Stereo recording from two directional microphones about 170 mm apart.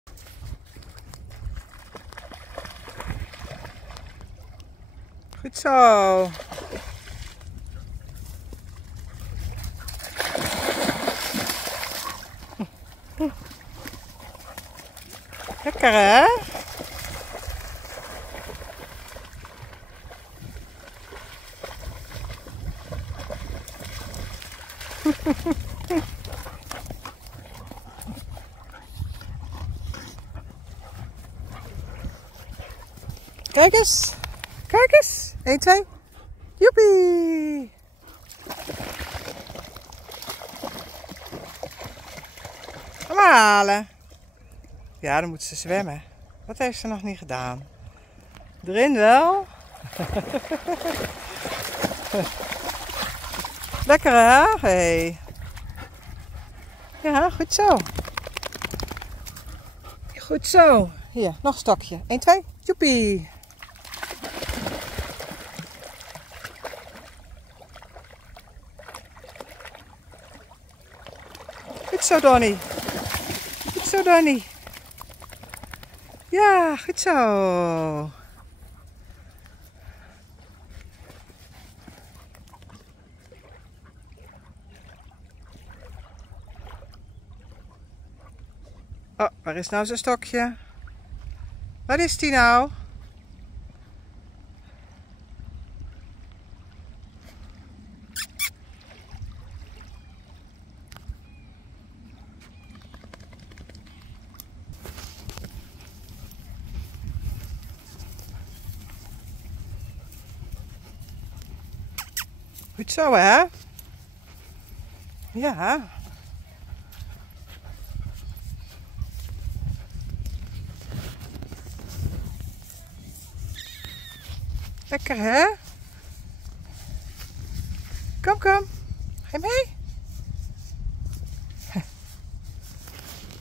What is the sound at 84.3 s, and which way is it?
Boat, 45° left (ahead or behind).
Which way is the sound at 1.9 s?
15° left (ahead or behind).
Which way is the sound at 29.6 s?
20° left (ahead or behind).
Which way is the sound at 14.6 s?
20° left (ahead or behind).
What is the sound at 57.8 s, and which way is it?
Speech, 20° right (ahead or behind).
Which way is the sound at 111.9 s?
15° right (ahead or behind).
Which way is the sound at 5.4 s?
5° left (ahead or behind).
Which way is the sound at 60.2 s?
70° right (ahead or behind).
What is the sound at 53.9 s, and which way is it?
Speech, 5° right (ahead or behind).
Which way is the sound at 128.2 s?
5° right (ahead or behind).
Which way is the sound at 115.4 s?
15° right (ahead or behind).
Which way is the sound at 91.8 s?
Centre (ahead or behind).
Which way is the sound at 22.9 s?
5° left (ahead or behind).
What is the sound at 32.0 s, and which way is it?
Dog, 20° right (ahead or behind).